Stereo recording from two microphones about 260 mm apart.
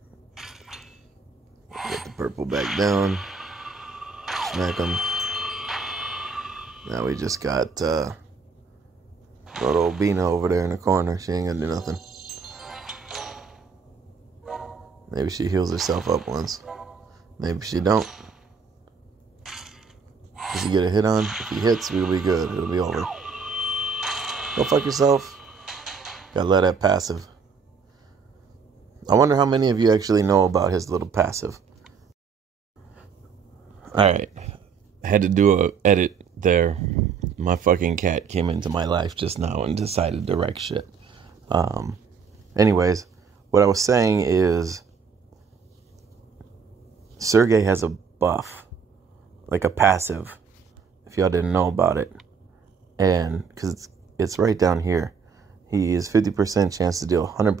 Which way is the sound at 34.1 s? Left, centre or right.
Right.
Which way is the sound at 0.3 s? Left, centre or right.
Centre.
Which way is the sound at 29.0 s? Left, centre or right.
Centre.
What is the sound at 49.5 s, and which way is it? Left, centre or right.
Speech, centre.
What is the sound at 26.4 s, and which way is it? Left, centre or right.
Speech, centre.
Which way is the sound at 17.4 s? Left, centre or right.
Centre.